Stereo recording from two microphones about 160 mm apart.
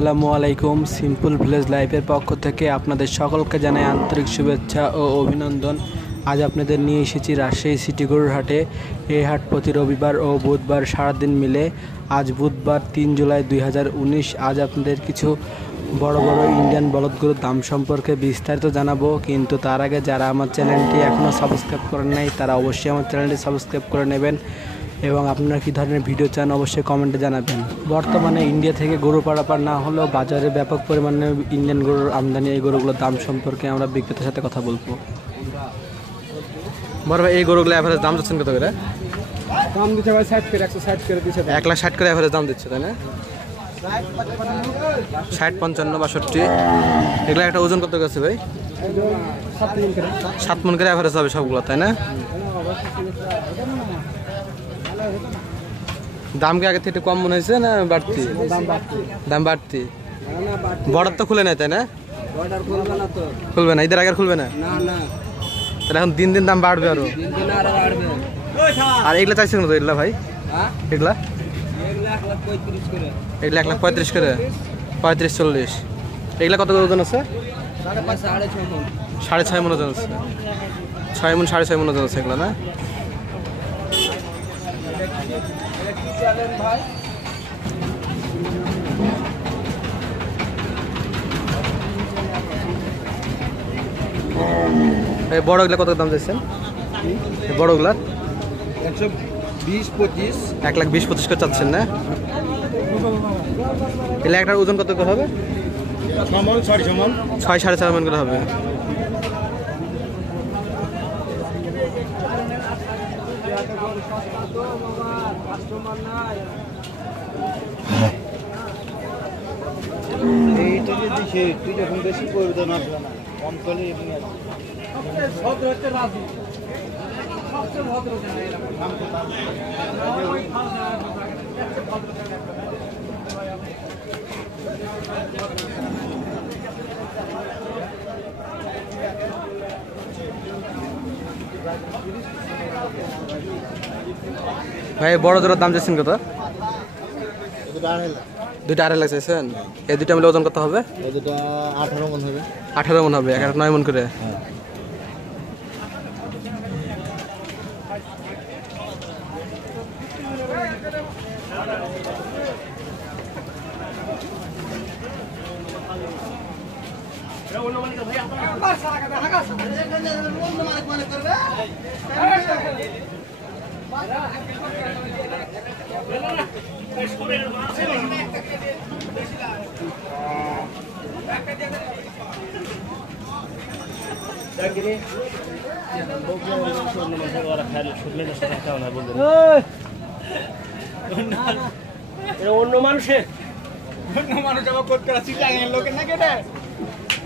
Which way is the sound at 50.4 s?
10° right (ahead or behind).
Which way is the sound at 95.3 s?
5° left (ahead or behind).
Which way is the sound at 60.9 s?
15° right (ahead or behind).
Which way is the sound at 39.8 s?
70° right (ahead or behind).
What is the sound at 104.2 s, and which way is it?
Speech, 10° left (ahead or behind).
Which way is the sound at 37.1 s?
10° right (ahead or behind).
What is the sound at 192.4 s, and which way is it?
Speech, 55° right (ahead or behind).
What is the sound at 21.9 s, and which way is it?
Speech, centre (ahead or behind).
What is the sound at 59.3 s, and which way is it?
A man's voice, 20° right (ahead or behind).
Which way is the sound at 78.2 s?
70° left (ahead or behind).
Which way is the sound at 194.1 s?
70° left (ahead or behind).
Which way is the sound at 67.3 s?
65° left (ahead or behind).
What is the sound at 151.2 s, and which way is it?
Speech, 45° right (ahead or behind).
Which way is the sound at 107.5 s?
10° left (ahead or behind).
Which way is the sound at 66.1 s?
20° left (ahead or behind).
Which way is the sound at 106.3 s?
75° left (ahead or behind).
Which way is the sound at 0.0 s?
Centre (ahead or behind).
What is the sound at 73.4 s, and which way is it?
Speech, 10° left (ahead or behind).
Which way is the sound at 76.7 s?
20° left (ahead or behind).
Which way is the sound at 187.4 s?
50° left (ahead or behind).